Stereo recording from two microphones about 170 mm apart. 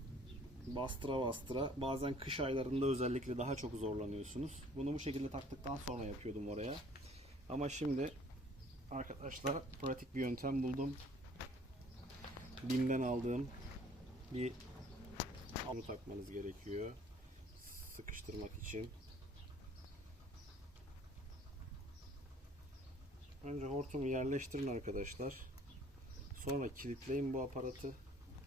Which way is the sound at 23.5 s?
45° right (ahead or behind).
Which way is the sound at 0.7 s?
30° right (ahead or behind).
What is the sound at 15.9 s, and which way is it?
Speech, 50° right (ahead or behind).